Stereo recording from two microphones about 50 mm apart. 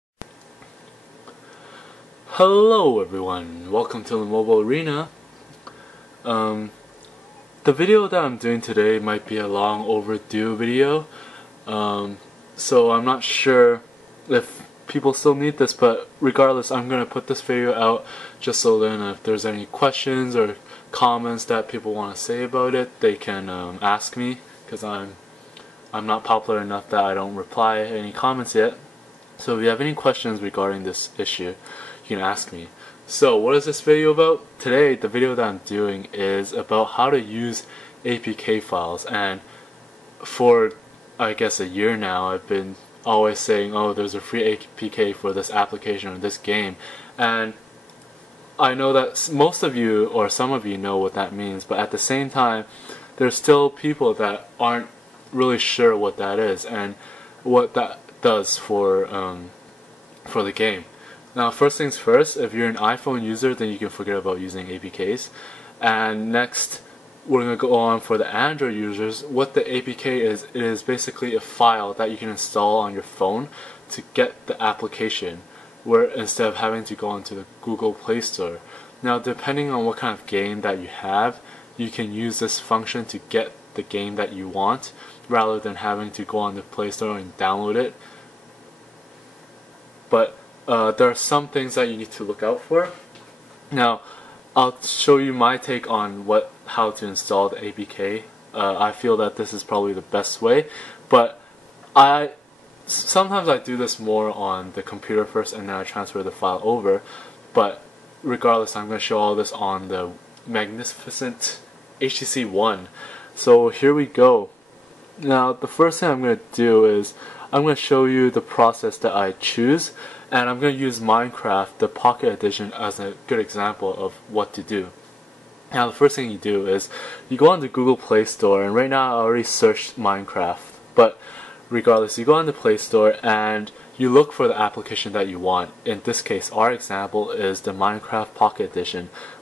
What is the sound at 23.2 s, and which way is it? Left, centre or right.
Speech, centre.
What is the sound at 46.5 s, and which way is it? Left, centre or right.
Speech, left.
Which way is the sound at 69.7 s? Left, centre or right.
Centre.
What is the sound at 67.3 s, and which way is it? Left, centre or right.
Speech, centre.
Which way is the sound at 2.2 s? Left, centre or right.
Left.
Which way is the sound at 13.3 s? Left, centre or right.
Left.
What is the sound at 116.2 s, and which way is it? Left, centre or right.
Speech, left.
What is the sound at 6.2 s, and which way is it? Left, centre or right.
Speech, left.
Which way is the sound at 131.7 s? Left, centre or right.
Left.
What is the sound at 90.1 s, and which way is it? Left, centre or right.
Speech, left.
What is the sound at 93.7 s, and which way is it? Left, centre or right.
Speech, left.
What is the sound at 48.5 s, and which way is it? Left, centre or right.
Speech, left.